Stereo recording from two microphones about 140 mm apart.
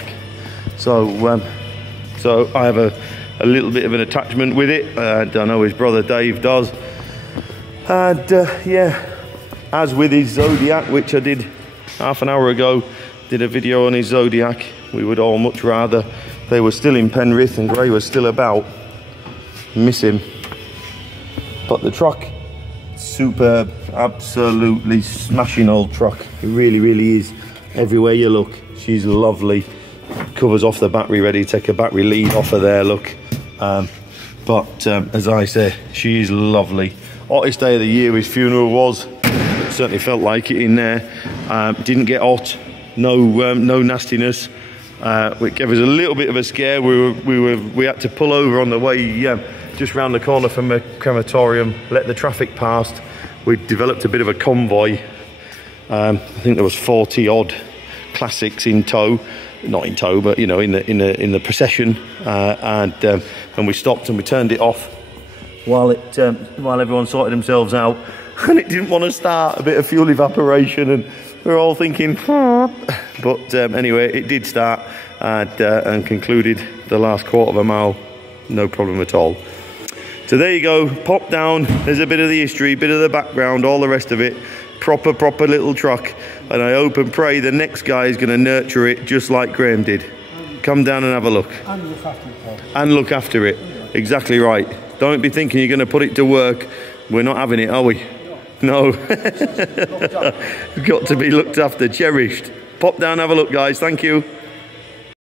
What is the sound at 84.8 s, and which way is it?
A man's voice, 15° right (ahead or behind).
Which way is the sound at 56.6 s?
15° right (ahead or behind).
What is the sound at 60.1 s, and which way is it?
Speech, 30° right (ahead or behind).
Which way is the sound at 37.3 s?
30° right (ahead or behind).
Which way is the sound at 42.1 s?
45° right (ahead or behind).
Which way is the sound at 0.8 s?
15° right (ahead or behind).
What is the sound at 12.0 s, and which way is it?
A man's voice, centre (ahead or behind).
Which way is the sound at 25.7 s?
25° right (ahead or behind).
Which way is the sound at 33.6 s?
35° right (ahead or behind).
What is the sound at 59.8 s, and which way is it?
Speech, 40° right (ahead or behind).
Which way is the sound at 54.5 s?
Centre (ahead or behind).